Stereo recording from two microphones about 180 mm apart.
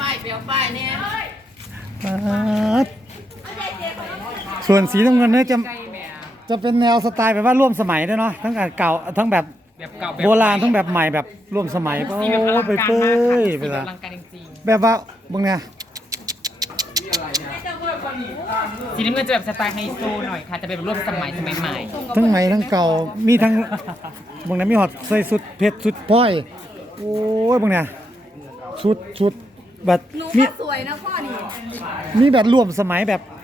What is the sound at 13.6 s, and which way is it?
Speech, centre (ahead or behind).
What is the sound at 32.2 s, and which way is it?
A woman's voice, 30° right (ahead or behind).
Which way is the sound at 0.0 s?
30° right (ahead or behind).